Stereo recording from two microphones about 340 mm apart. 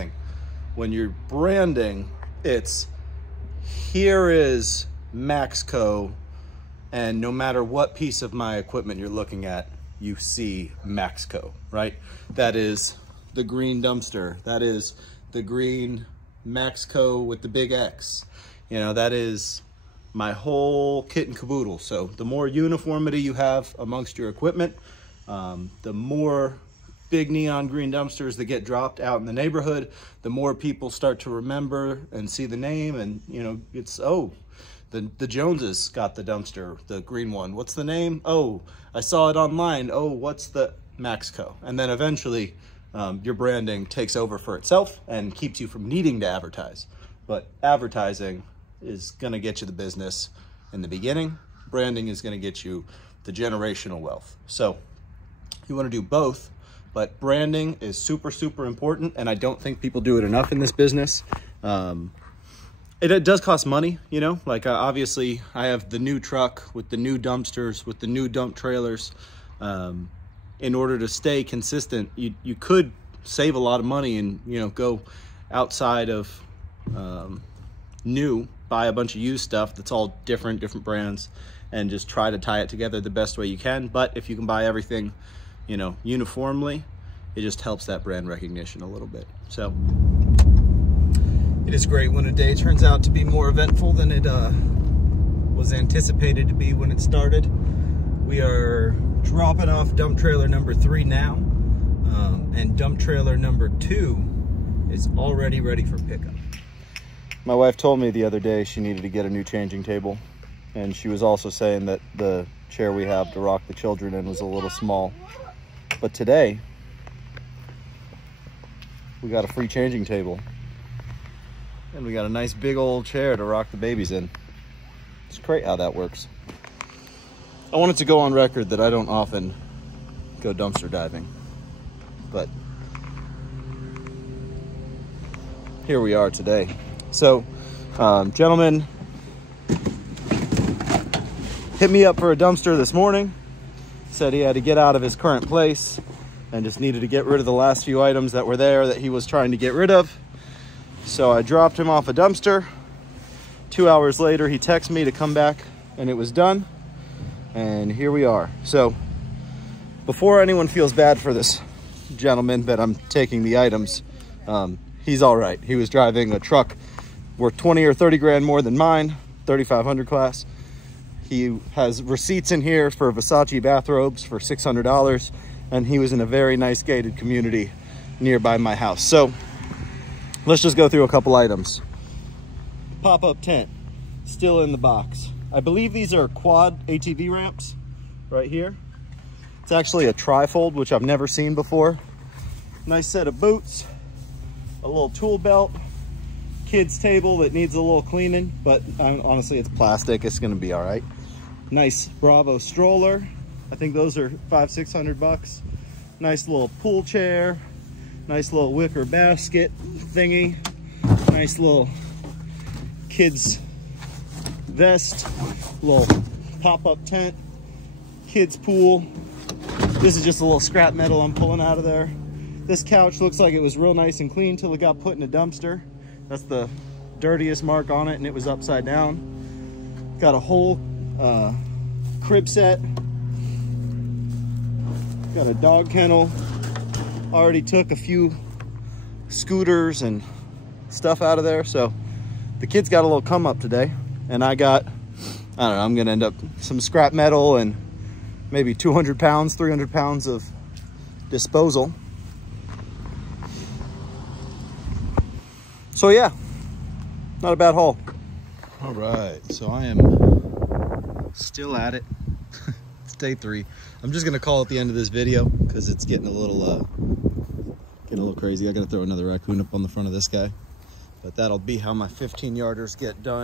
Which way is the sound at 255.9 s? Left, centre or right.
Centre.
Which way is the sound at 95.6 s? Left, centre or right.
Centre.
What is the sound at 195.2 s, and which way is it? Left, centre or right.
Speech, left.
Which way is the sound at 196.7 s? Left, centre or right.
Left.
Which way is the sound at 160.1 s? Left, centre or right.
Centre.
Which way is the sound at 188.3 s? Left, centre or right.
Left.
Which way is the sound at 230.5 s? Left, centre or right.
Left.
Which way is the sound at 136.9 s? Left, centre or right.
Centre.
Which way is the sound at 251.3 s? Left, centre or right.
Centre.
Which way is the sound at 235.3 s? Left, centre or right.
Left.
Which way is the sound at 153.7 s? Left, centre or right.
Centre.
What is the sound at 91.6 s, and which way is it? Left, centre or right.
Speech, centre.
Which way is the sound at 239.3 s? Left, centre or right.
Centre.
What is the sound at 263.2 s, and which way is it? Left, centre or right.
Speech, centre.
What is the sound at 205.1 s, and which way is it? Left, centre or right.
Speech, left.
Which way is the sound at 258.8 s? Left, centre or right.
Centre.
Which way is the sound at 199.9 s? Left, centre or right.
Centre.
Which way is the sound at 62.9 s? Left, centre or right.
Centre.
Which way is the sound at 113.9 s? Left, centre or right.
Centre.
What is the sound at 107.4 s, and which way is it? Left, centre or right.
Speech, centre.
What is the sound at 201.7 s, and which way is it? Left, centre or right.
Speech, left.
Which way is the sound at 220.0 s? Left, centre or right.
Left.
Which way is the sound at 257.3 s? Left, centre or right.
Centre.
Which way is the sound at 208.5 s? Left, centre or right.
Centre.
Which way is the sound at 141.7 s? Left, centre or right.
Centre.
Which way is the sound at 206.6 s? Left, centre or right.
Left.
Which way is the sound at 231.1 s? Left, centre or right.
Left.